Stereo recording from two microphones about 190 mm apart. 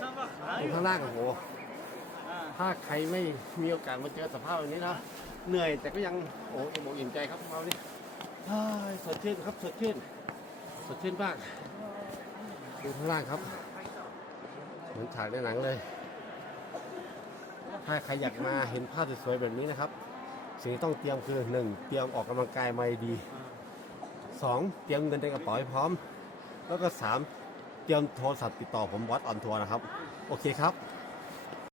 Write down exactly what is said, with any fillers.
ข้างล่างโอ้โหถ้าใครไม่มีโอกาสมาเจอสภาพแบบนี้นะเหนื่อยแต่ก็ยังโอ้อิ่มอกอิ่มใจครับเรานี่สดชื่นครับสดชื่นสดชื่นมากดูข้างล่างครับเหมือนฉากในหนังเลยถ้าใครอยากมาเห็นภาพสวยๆแบบนี้นะครับสิ่งที่ต้องเตรียมคือหนึ่งเตรียมออกกำลังกายมาดีสองเตรียมเงินในกระเป๋าให้พร้อมแล้วก็สามเตรียมโทรศัพท์ติดต่อผมวัดออนทัวร์นะครับโอเคครับ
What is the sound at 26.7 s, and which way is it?
Speech, 15° left (ahead or behind).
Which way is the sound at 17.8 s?
20° left (ahead or behind).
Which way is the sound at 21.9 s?
20° left (ahead or behind).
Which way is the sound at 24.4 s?
15° left (ahead or behind).